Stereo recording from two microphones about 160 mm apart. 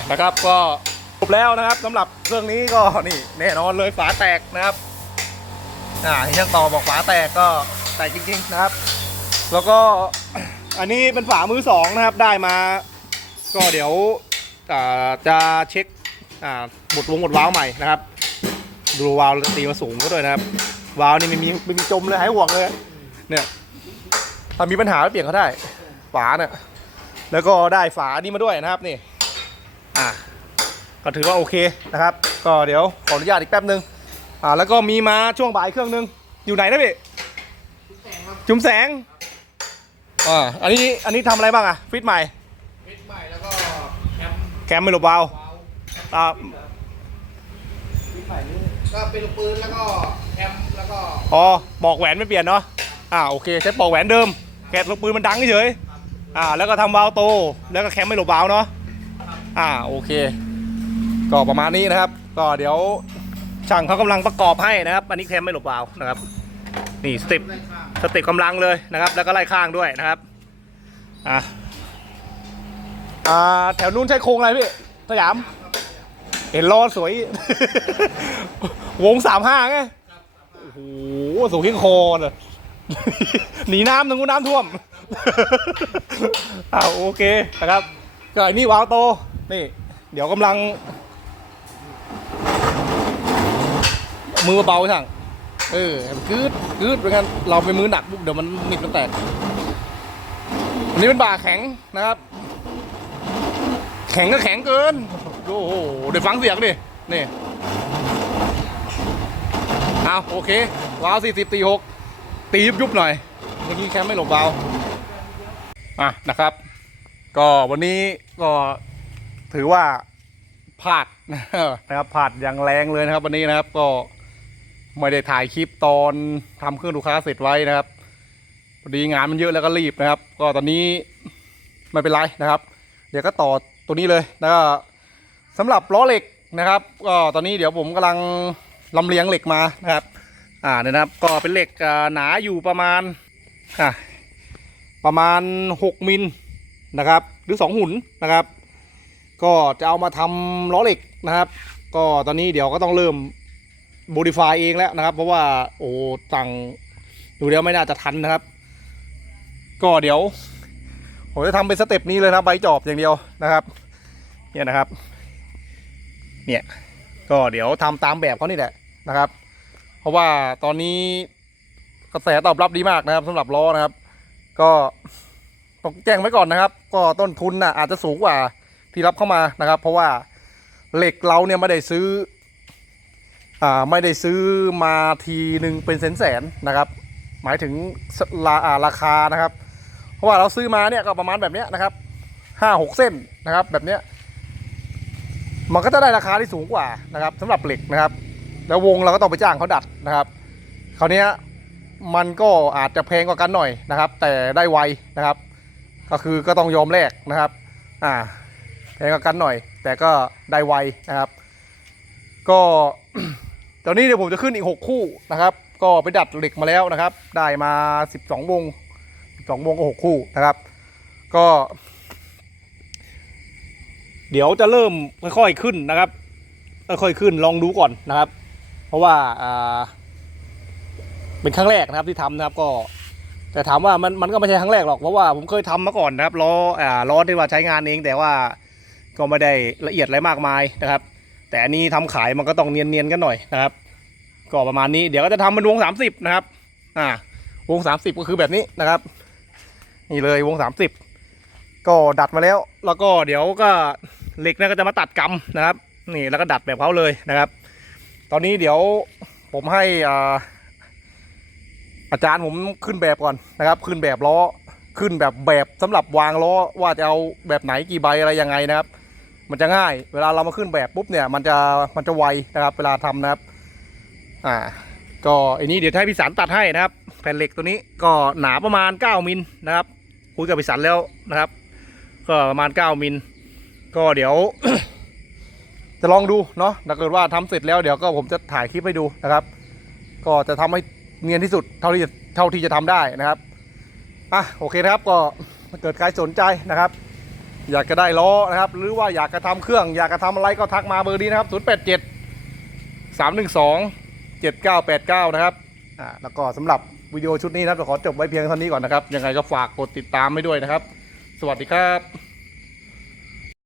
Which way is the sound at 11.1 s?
20° left (ahead or behind).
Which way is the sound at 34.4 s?
20° right (ahead or behind).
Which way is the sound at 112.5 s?
20° right (ahead or behind).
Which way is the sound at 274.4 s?
25° right (ahead or behind).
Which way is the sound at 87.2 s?
40° right (ahead or behind).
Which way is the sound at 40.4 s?
Centre (ahead or behind).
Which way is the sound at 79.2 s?
25° right (ahead or behind).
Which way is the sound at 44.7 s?
20° right (ahead or behind).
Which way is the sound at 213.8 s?
25° right (ahead or behind).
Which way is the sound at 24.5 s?
Centre (ahead or behind).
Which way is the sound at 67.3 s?
5° right (ahead or behind).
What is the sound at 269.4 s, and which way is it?
A man's voice, 10° right (ahead or behind).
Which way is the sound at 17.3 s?
5° right (ahead or behind).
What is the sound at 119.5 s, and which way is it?
A man's voice, 15° right (ahead or behind).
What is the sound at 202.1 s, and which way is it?
Speech, 25° right (ahead or behind).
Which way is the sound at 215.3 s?
30° right (ahead or behind).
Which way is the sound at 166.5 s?
Centre (ahead or behind).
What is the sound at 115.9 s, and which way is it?
A man's voice, 10° right (ahead or behind).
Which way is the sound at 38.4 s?
20° right (ahead or behind).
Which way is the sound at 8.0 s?
15° right (ahead or behind).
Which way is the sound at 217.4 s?
15° right (ahead or behind).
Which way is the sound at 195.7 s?
20° right (ahead or behind).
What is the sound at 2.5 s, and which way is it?
Speech, 20° right (ahead or behind).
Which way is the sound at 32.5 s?
40° right (ahead or behind).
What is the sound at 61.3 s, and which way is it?
A man's voice, 15° right (ahead or behind).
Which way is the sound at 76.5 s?
25° right (ahead or behind).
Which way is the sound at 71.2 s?
35° right (ahead or behind).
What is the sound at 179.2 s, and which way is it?
Speech, 10° right (ahead or behind).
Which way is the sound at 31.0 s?
5° right (ahead or behind).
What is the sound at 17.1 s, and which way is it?
Speech, 5° left (ahead or behind).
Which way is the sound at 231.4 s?
30° right (ahead or behind).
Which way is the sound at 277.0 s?
15° right (ahead or behind).